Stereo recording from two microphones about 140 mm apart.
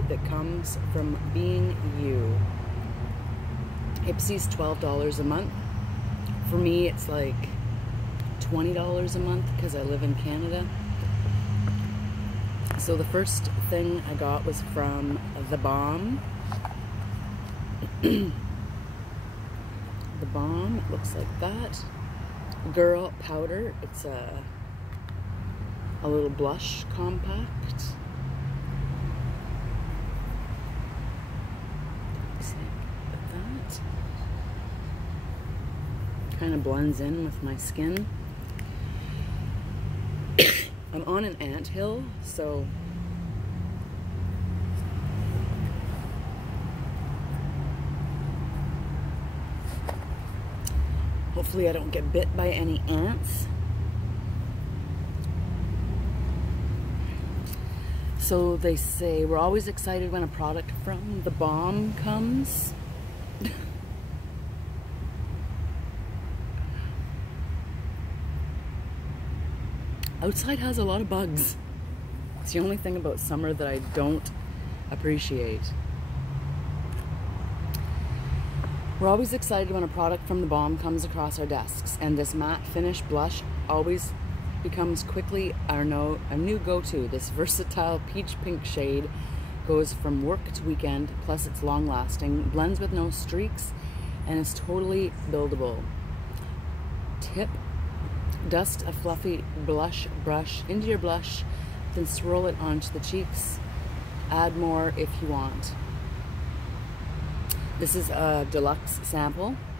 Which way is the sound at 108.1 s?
45° right (ahead or behind).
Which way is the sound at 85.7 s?
40° right (ahead or behind).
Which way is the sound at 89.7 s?
35° right (ahead or behind).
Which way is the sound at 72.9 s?
20° right (ahead or behind).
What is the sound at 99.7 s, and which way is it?
Speech, 40° right (ahead or behind).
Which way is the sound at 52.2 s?
40° right (ahead or behind).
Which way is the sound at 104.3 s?
35° right (ahead or behind).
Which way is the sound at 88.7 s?
10° left (ahead or behind).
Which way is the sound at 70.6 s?
45° right (ahead or behind).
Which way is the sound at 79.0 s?
40° right (ahead or behind).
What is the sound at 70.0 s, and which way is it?
Vehicle, 40° right (ahead or behind).